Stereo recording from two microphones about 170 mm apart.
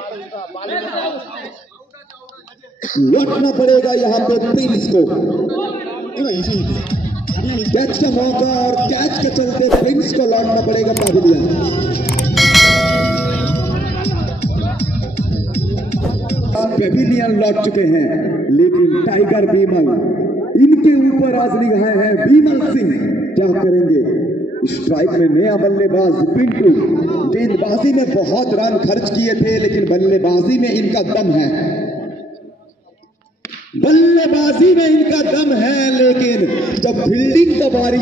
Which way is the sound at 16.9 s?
85° left.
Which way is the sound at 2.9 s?
55° left (ahead or behind).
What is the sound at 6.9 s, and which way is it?
Music, 60° left (ahead or behind).